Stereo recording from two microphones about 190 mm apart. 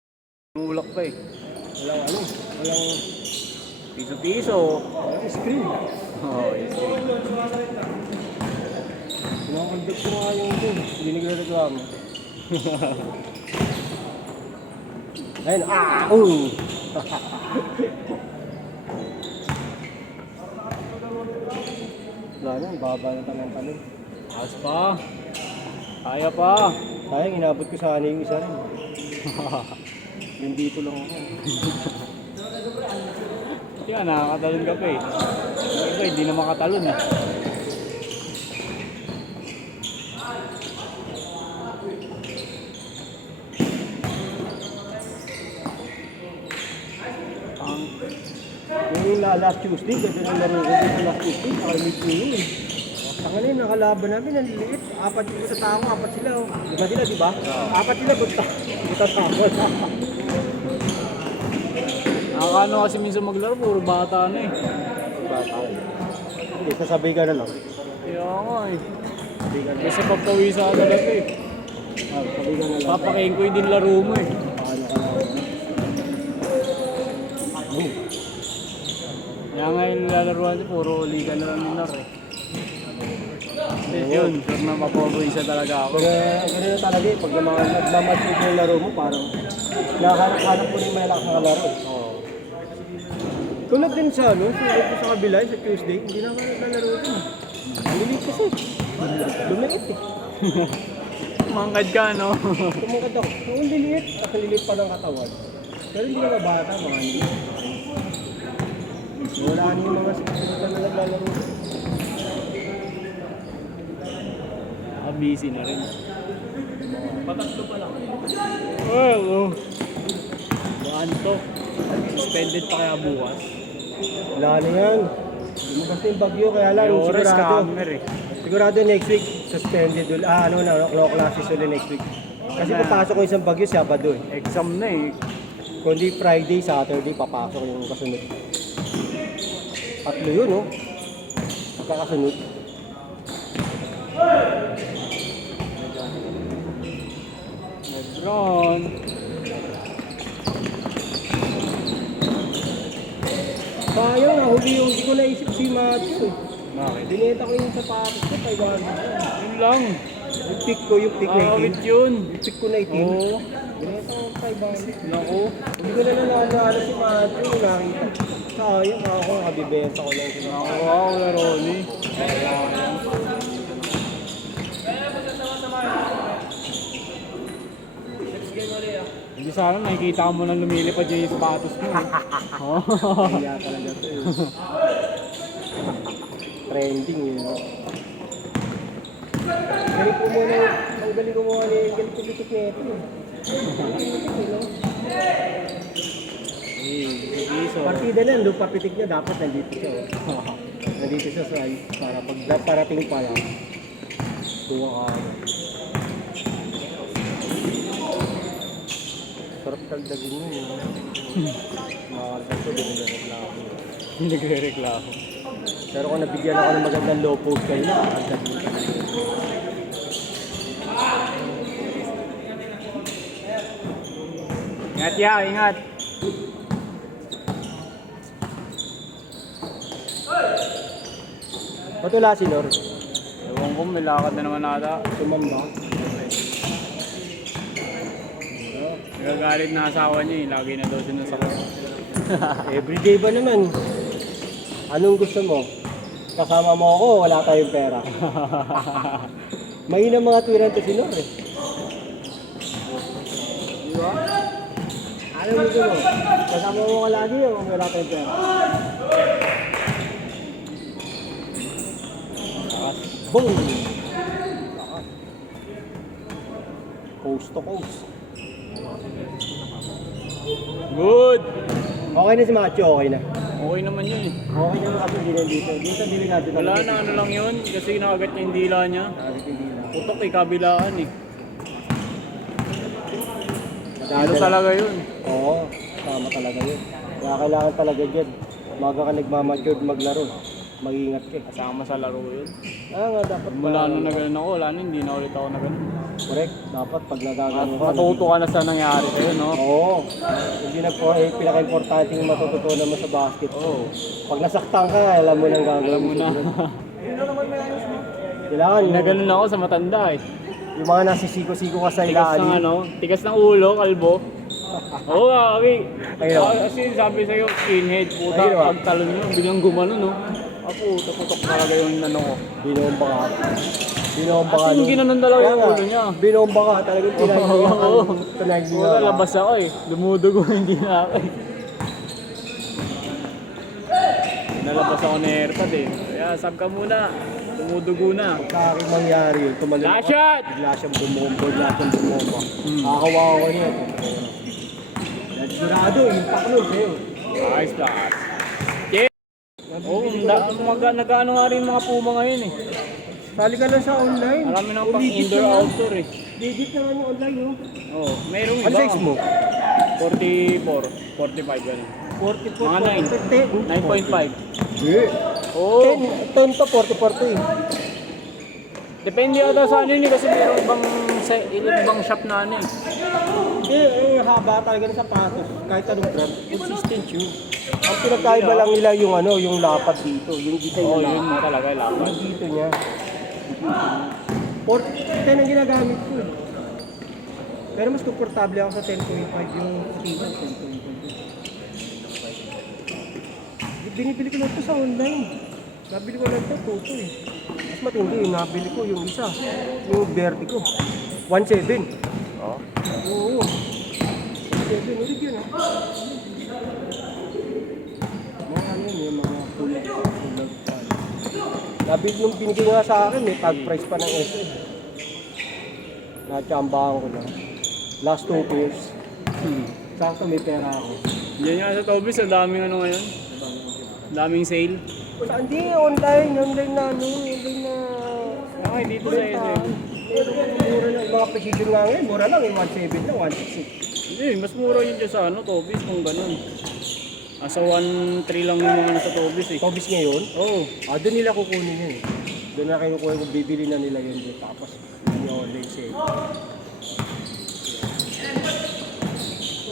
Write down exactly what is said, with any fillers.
Tulak pa eh. Walang ano, walang piso-piso. Walang screen. Oo, screen. Kumakandap ko nga yung ito. Hindi nagre-reklamo. Ayun, ah! Uh! Wala na, baba na tanong tanong. Ayos pa. Kaya pa. Sayang, inabot ko sana yung isa rin. Yung dito lang ako. Kaya nakakatalon ka pa eh. Yung iba hindi na makatalon eh. Um, yung last Tuesday, ganda na laro ko dito last Tuesday, nakalimit ko yun eh. Saka na yun, nakalaban namin, ang liit. Apat yung sa tao, apat sila. Diba sila, diba? Apat sila, buta. Buta tao. Nakakano kasi minsan maglaro, puro bata na eh. Bata na. Hindi, sasabay ka na lang. Kaya nga eh. Kasi pagpawisa ka talaga eh. Ah, sabay ka na lang. Papakain ko yung din laro mo eh. Paano ka na? Oh. Kaya nga yung lalaruan niya, puro liga na lang nila eh. Eh yun, sure na mapapawisa talaga ako. Pero ganun talaga eh, pag nagmamadrid yung laro mo, parang nakahanap po rin malakas na laro. Oo. Tulad din sa ano, tulad ko sa kabila sa Tuesday, hindi na ako naglalaro din. Lilit kasi. Lumiit eh. Tumangkad ka, no? Tumangkad ako. Ang liliit, at liliit pa ng katawan. Pero hindi na mabata, mga niliit. Wala yung mga sikita na naglalaro. Ah, busy na rin. Patatlo pa lang. Well, oh. Buwan to. Suspended pa kaya bukas. Wala na yan. Lumagas na yung bagyo, kaya lang sigurado. Eh. Sigurado next week, suspended ulit. Ah, ano na, no classes ulit next week. Kasi papasok ko isang bagyo, Sabado eh. Exam na eh. Kundi Friday, Saturday, papasok yung kasunod. Tatlo yun, no? Magkakasunod. Lebron. Sayang na, huli yung hindi ko naisip si Matthew eh. Bakit? Dineta ko yung sapatos ko, five hundred. Yun lang. Yung pick ko, yung pick na itim. Awit yun. Yung pick ko na itim. Oo. Dineta ko five hundred. Naku. Hindi ko na nanalo si Matthew, nakita. Sayang ako, nakabibenta ko lang siya. Naku, wow, Ronnie. Sayang. Hindi sana nakikita mo nang lumilipad yung sapatos mo eh. Kaya talaga ito eh. Trending yun. Galing ko muna, ang galing ko muna yung galing ko bitik na ito eh. Partida na, doon papitik niya, dapat nandito siya. Nandito siya sa ice para pag parating pa lang. Tuwa ka. Sarap tagdagin mo yun. Makakalap ko, hindi nagre-reklamo. Hindi nagre-reklamo. Pero kung nabigyan ako ng magandang low post kayo, nakakaldagin ka. Ingat ya, ingat! Ba't wala si Lord? Ewan ko, may lakad na naman ata. Sumamba. Oh, nagagalit na asawa niya eh. Lagi na daw sinasakot. Everyday ba naman? Anong gusto mo? Kasama mo ako, wala tayong pera. May na mga tuwiran to si Lord eh. Di ba? Ano gusto mo? Kasama mo ka lagi o wala tayong pera? Boom! Coast to coast. Good! Okay na si Macho, okay na. Okay naman yun eh. Okay naman kasi hindi na dito. Dito delikado na. Wala na, ano lang yun. Kasi nakagat niya yung dila niya. Nakagat yung dila. Putok eh, kabilaan eh. Ano talaga yun? Oo, tama talaga yun. Kaya kailangan talaga dyan. Maga ka nagmamature maglaro. Mag-iingat ka. Kasama sa laro yun. Ah nga, dapat mula na nagano'n ako, wala na, hindi na ulit ako nagano'n. Correct, dapat pag nagagano'n ka. Matuto ka na sa nangyari sa'yo, no? Oo. Hindi na po, eh, pinaka-importante yung matututunan mo sa basket. Oo. Pag nasaktan ka, alam mo nang gagawin. Alam mo na. Yun na naman may ayos mo. Kailangan yun. Nagano'n ako sa matanda eh. Yung mga nasisiko-siko ka sa ilalim. Tigas ng ano, tigas ng ulo, kalbo. Oo nga, okay. Kasi sabi sa'yo, skinhead, puta, pagtalon nyo, bilang gumano, no? Ako, taputok talaga yung ano ko. Binomba ka. Binomba ka. As in, ginanon talaga yung ulo niya. Binomba ka, talagang tinagin ka. Oo. Wala, labas ako eh. Lumudugo, hindi na ako eh. Nalabas ako na airpad eh. Kaya sab ka muna. Lumudugo na. Pagkaking mangyari yun. Last shot! Bigla siyang bumombo, bigla siyang bumomba. Nakakawawa ko niya. Sigurado, impact nun sa'yo. Nice shot. Oo, oh, nag-ano nga rin mga Puma ngayon eh. Sali ka lang sa online. Marami nang pang indoor outdoor eh. Legit naman yung online no? Oo, oh, mayroong iba. Ano size mo? forty-four, forty-five gano'n. forty-four, mga nine. nine point five. Yeah. Oo. ten to forty-four to eh. Depende ata sa ano eh, kasi mayroong ibang, ibang shop na ano eh. Hindi, eh, haba talaga sa patos. Kahit anong brand, consistent yun. Ang pinagkaiba lang nila yung ano, yung lapad dito. Yung design oh, yung lapad. Talaga yung lapad. Yung dito niya. ten ang ginagamit ko. Pero mas komportable ako sa ten point five yung Tiba. ten point five. Binibili ko lang ito sa online. Nabili ko lang ito, toto eh. Mas matindi yung nabili ko yung isa. Yung Vertigo. one seven. Oh? Oo. one seven. Ulit yun ah. Mga ano yun, yung mga pulag. Pulag pa. Nabili nung binigay nga sa akin eh. Tag price pa ng S M. Natsambahan ko lang. Last two years. Hmm. Sakto may pera ako. Yan nga sa Tobis, ang daming ano ngayon. Daming sale. Wala, hindi, online, online na ano, online na... Okay, dito sa S M. Mura lang, mga precision nga ngayon, mura lang, one seven lang, one six. Hindi, mas mura yun dyan sa ano, Tobis, kung ganun. Asa one three lang yung mga nasa Tobis eh. Tobis ngayon? Oo. Ah, doon nila kukunin yun eh. Doon na kayo kukunin kung bibili na nila yun doon, tapos yung online sale.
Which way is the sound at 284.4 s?
15° left (ahead or behind).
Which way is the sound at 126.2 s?
50° right (ahead or behind).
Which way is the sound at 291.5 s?
35° left (ahead or behind).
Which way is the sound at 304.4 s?
35° right (ahead or behind).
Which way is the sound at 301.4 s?
35° right (ahead or behind).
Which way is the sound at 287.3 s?
25° right (ahead or behind).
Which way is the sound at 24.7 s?
35° left (ahead or behind).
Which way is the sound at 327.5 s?
25° left (ahead or behind).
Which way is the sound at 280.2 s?
45° right (ahead or behind).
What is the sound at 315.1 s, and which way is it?
A man's voice, 35° left (ahead or behind).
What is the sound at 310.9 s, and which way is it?
Speech, 15° right (ahead or behind).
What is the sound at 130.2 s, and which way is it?
Speech, 65° right (ahead or behind).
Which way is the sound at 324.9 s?
25° left (ahead or behind).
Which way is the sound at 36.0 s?
40° left (ahead or behind).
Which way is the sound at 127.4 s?
15° right (ahead or behind).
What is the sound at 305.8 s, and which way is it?
Speech, 30° left (ahead or behind).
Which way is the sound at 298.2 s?
25° left (ahead or behind).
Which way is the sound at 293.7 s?
30° left (ahead or behind).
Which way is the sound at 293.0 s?
30° right (ahead or behind).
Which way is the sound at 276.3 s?
45° right (ahead or behind).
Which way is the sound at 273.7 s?
30° right (ahead or behind).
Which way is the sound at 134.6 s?
15° left (ahead or behind).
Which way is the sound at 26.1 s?
30° left (ahead or behind).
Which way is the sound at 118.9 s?
30° left (ahead or behind).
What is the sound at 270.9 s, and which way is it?
A man's voice, 35° left (ahead or behind).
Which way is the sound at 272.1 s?
60° right (ahead or behind).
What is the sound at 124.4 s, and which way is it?
Speech, 55° right (ahead or behind).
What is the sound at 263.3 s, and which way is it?
Speech, 20° right (ahead or behind).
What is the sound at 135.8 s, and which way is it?
Speech, 45° right (ahead or behind).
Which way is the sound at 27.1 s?
35° right (ahead or behind).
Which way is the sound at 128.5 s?
70° right (ahead or behind).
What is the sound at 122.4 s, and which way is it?
Speech, 50° right (ahead or behind).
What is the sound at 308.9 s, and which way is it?
A man's voice, 25° left (ahead or behind).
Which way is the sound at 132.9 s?
45° right (ahead or behind).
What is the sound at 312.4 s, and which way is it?
Speech, 30° left (ahead or behind).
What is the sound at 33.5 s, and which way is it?
Speech, 30° left (ahead or behind).